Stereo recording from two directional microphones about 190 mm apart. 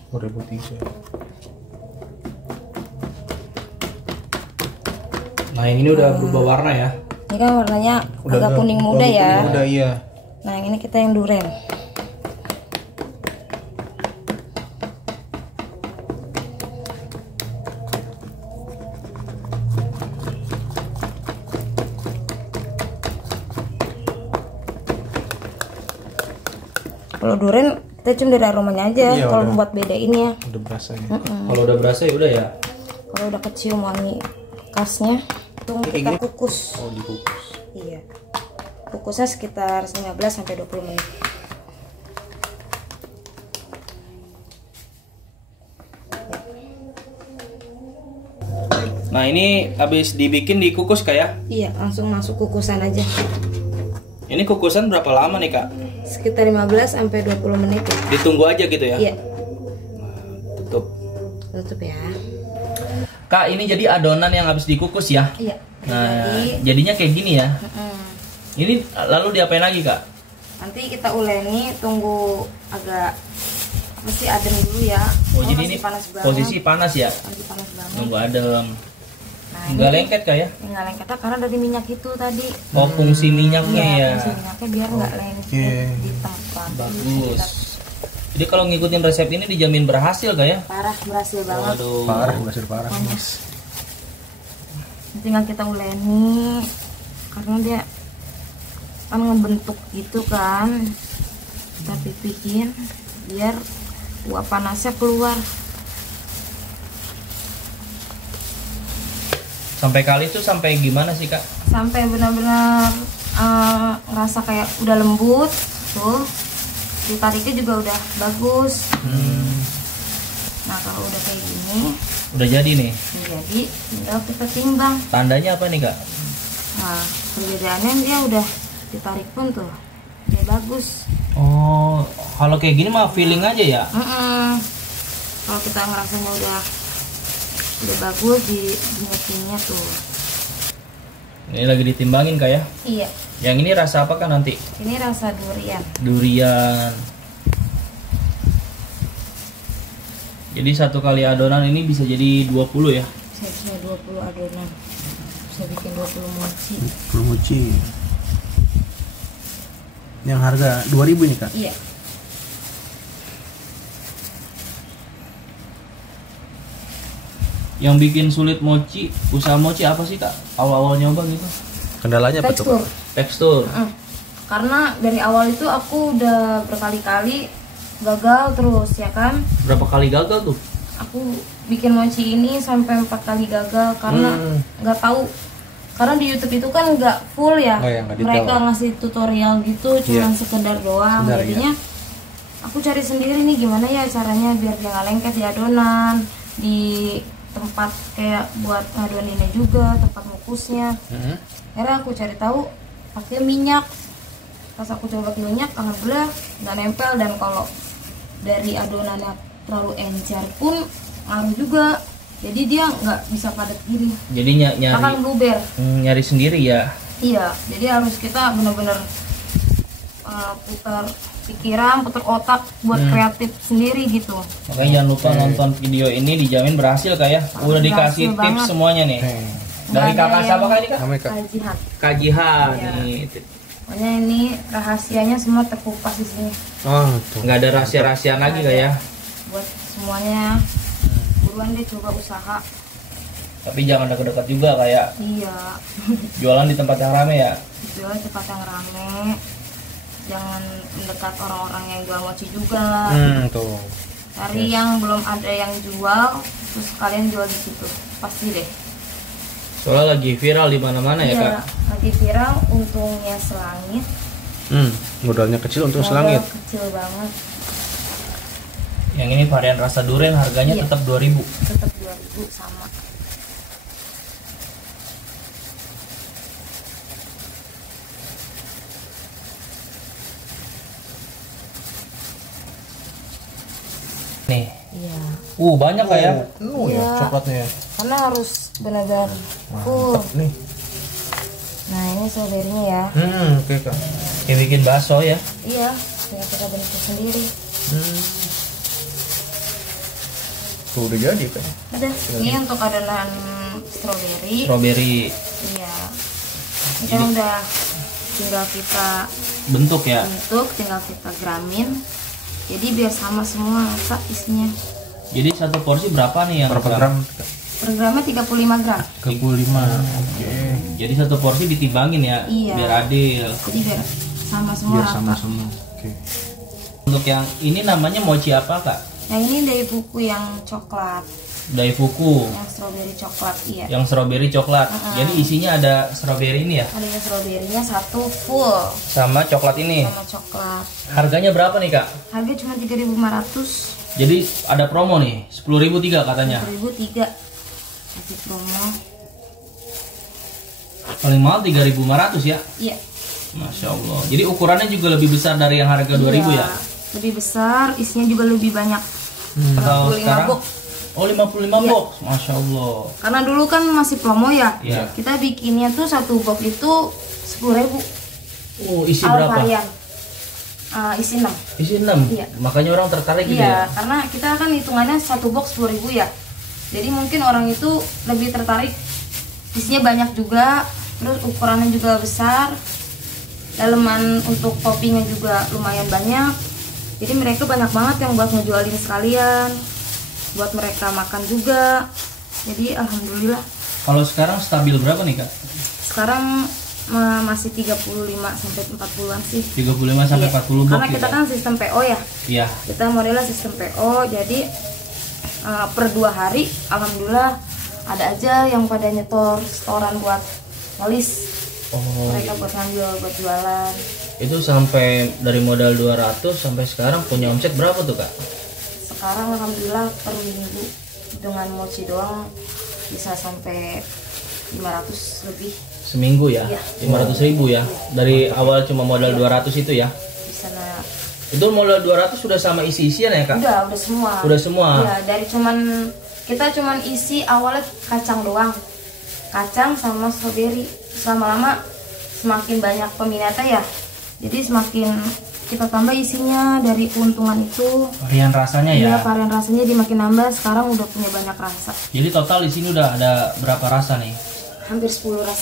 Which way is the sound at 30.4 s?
5° right (ahead or behind).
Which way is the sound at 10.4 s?
30° left (ahead or behind).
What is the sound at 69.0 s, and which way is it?
Speech, 45° right (ahead or behind).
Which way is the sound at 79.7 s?
50° right (ahead or behind).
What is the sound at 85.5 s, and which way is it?
Speech, 15° right (ahead or behind).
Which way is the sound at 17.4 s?
15° right (ahead or behind).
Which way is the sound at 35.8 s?
5° right (ahead or behind).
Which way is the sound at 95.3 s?
5° right (ahead or behind).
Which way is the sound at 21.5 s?
20° right (ahead or behind).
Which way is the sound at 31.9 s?
50° right (ahead or behind).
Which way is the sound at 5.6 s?
50° right (ahead or behind).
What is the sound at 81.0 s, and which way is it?
Speech, 10° right (ahead or behind).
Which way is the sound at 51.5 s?
60° right (ahead or behind).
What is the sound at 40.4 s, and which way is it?
A woman's voice, 10° right (ahead or behind).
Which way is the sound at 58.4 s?
40° left (ahead or behind).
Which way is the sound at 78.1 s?
50° right (ahead or behind).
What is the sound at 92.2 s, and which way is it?
Speech, 5° right (ahead or behind).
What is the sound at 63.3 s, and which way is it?
Speech, 45° right (ahead or behind).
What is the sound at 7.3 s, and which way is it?
A woman's voice, 25° left (ahead or behind).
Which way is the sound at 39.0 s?
Centre (ahead or behind).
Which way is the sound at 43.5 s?
5° right (ahead or behind).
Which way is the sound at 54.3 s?
40° left (ahead or behind).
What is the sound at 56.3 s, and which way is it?
A woman's voice, 65° right (ahead or behind).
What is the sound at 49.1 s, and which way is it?
Speech, 40° left (ahead or behind).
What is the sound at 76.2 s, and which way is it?
Speech, 50° right (ahead or behind).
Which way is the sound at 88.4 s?
55° right (ahead or behind).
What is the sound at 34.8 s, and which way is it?
Speech, 20° left (ahead or behind).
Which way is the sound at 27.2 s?
15° left (ahead or behind).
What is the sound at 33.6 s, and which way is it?
Speech, 20° left (ahead or behind).